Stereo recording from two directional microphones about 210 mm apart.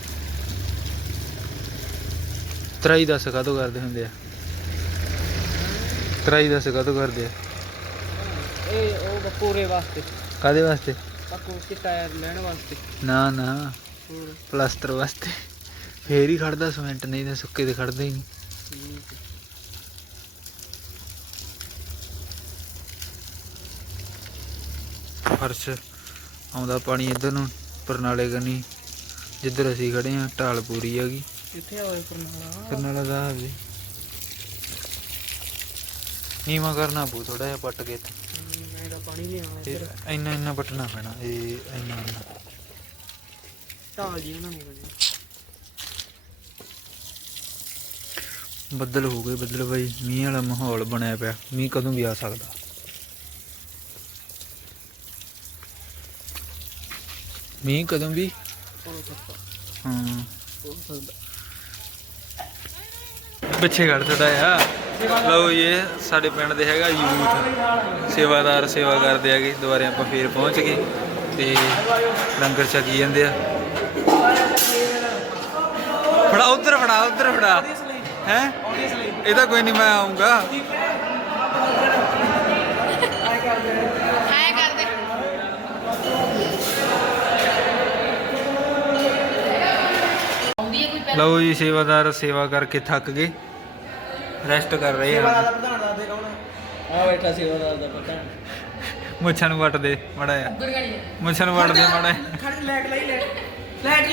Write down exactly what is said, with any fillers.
ਤਰਾਈ ਦੱਸ ਕਾਹਤੋਂ ਕਰਦੇ ਹੁੰਦੇ ਆ? ਤਰਾਈ ਦੱਸ ਕਾਹਤੋਂ ਕਰਦੇ ਆ? ਇਹ ਉਹ ਪੂਰੇ ਵਾਸਤੇ। ਕਾਹਦੇ ਵਾਸਤੇ? ਪੱਕੂ ਕਿ ਟਾਇਰ ਲੈਣ ਵਾਸਤੇ। ਨਾ ਨਾ ਪਲਾਸਟਰ ਵਾਸਤੇ। ਫੇਰ ਹੀ ਖੜਦਾ ਸੀਮੈਂਟ, ਨਹੀਂ ਤਾਂ ਸੁੱਕੇ ਤੇ ਖੜਦਾ ਹੀ ਨਹੀਂ। ਫਰਸ਼ ਆਉਂਦਾ ਪਾਣੀ ਇੱਧਰ ਨੂੰ ਪਰਨਾਲੇ ਕਰਨੀ, ਜਿੱਧਰ ਅਸੀਂ ਖੜੇ ਹਾਂ ਢਾਲ ਪੂਰੀ ਹੈਗੀ। ਕਿੱਥੇ ਆ ਪਰਨਾਲਾ? ਪਰਨਾਲਾ ਦਾ ਜੀ ਨੀਵਾਂ ਕਰਨਾ ਪਊ ਥੋੜਾ ਜਿਹਾ ਪੱਟ ਕੇ। ਪਾਣੀ ਨਹੀਂ ਆਉਣਾ ਇੰਨਾ ਇੰਨਾ ਪੱਟਣਾ ਪੈਣਾ। ਇਹ ਇੰਨਾ ਇੰਨਾ ਢਾਲ ਜੀ ਬਣਾਉਣੀ ਪੈਣੀ। ਬੱਦਲ ਹੋ ਗਏ, ਬੱਦਲ ਬਾਈ, ਮੀਂਹ ਵਾਲਾ ਮਾਹੌਲ ਬਣਿਆ ਪਿਆ। ਮੀਂਹ ਕਦੋਂ ਵੀ ਆ ਸਕਦਾ। ਮੀਂਹ ਕਦੋਂ ਵੀ ਹਾਂ ਪਿੱਛੇ ਕਰ ਥੋੜਾ ਆ। ਲਓ ਇਹ ਸਾਡੇ ਪਿੰਡ ਦੇ ਹੈਗਾ ਯੂਥ ਸੇਵਾਦਾਰ ਸੇਵਾ ਕਰਦੇ ਹੈਗੇ। ਦੁਬਾਰੇ ਆਪਾਂ ਫੇਰ ਪਹੁੰਚ ਗਏ ਤੇ ਲੰਗਰ ਛਕੀ ਜਾਂਦੇ ਆ। ਫੜਾ ਉੱਧਰ, ਫੜਾ ਉੱਧਰ, ਫੜਾ ਹੈ। ਇਹ ਤਾਂ ਕੋਈ ਨਹੀਂ, ਮੈਂ ਆਊਂਗਾ। ਲਓ ਜੀ ਸੇਵਾਦਾਰ ਸੇਵਾ ਕਰਕੇ ਥੱਕ ਗਏ, ਰੈਸਟ ਕਰ ਰਹੇ ਆ। ਆ ਬੈਠਾ ਸੇਵਾਦਾਰ ਦਾ ਪ੍ਰਧਾਨ। ਮੁੱਛਾਂ ਨੂੰ ਵੱਟ ਦੇ ਮਾੜਾ ਜਿਹਾ, ਮੁੱਛਾਂ ਨੂੰ ਵੱਟ ਦੇ ਮਾੜਾ।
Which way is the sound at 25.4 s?
5° right (ahead or behind).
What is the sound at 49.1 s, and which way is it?
Speech, 20° right (ahead or behind).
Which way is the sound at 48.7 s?
5° right (ahead or behind).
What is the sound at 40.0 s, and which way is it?
Speech, centre (ahead or behind).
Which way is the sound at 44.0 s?
15° right (ahead or behind).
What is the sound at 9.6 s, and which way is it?
Speech, 40° left (ahead or behind).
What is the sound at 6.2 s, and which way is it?
Speech, 10° left (ahead or behind).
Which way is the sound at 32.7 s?
25° right (ahead or behind).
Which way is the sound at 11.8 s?
50° left (ahead or behind).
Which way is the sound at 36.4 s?
5° right (ahead or behind).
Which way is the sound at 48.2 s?
5° right (ahead or behind).